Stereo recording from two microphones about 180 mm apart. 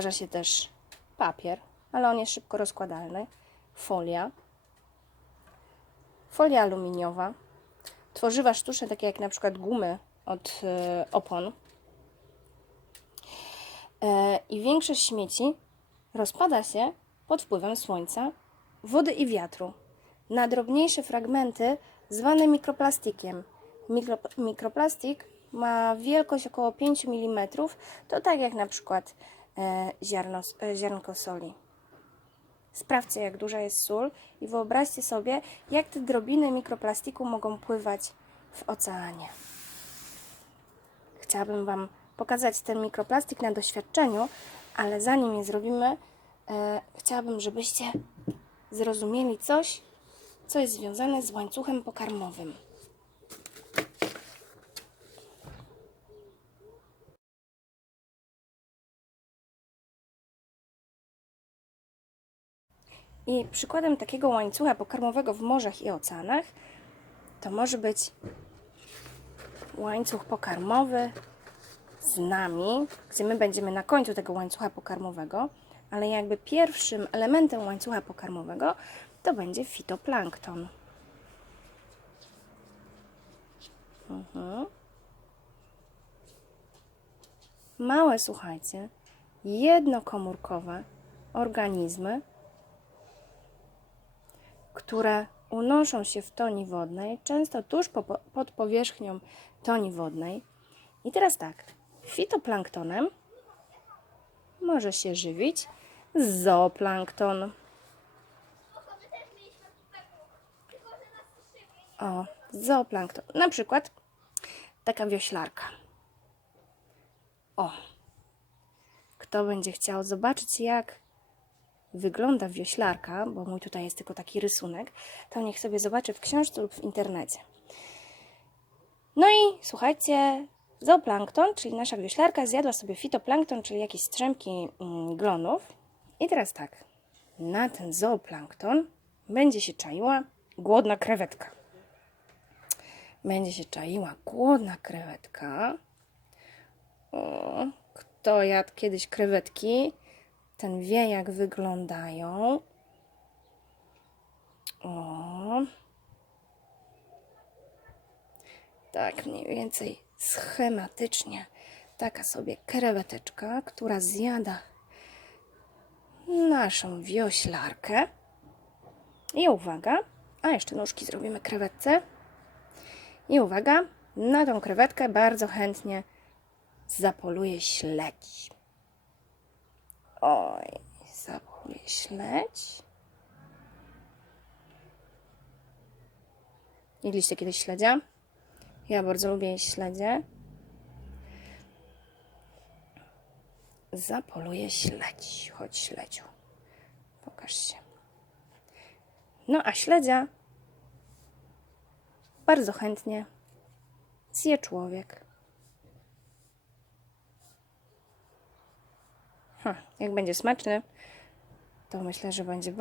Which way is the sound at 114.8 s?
10° left (ahead or behind).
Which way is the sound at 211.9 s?
15° left (ahead or behind).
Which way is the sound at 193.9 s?
30° left (ahead or behind).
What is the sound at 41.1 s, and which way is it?
Speech, 10° left (ahead or behind).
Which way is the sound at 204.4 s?
15° left (ahead or behind).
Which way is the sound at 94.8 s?
15° left (ahead or behind).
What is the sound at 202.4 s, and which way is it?
A woman's voice, 15° left (ahead or behind).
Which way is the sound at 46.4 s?
30° left (ahead or behind).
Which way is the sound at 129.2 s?
5° left (ahead or behind).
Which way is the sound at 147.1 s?
25° left (ahead or behind).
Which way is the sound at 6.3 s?
20° left (ahead or behind).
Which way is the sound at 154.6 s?
30° left (ahead or behind).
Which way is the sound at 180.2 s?
15° left (ahead or behind).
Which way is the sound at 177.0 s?
30° left (ahead or behind).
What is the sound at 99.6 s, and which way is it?
A woman's voice, 15° left (ahead or behind).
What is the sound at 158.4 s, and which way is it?
Speech, 30° left (ahead or behind).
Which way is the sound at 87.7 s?
10° left (ahead or behind).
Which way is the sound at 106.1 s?
10° left (ahead or behind).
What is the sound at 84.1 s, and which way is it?
A woman's voice, 10° left (ahead or behind).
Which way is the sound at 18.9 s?
20° left (ahead or behind).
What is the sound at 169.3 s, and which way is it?
Speech, 10° left (ahead or behind).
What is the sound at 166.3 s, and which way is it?
Speech, 20° left (ahead or behind).